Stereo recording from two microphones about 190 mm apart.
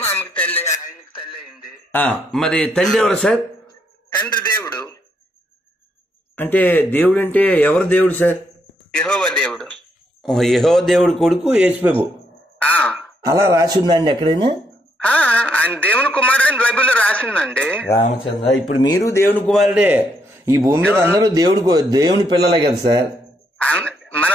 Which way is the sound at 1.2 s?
25° left (ahead or behind).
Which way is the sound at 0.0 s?
10° left (ahead or behind).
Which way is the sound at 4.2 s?
25° left (ahead or behind).